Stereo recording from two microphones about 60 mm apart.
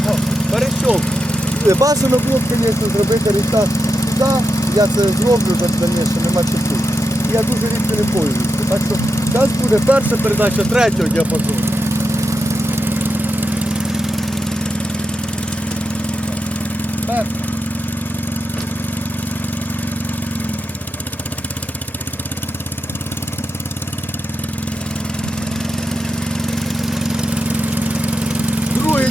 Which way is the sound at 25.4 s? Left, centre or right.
Centre.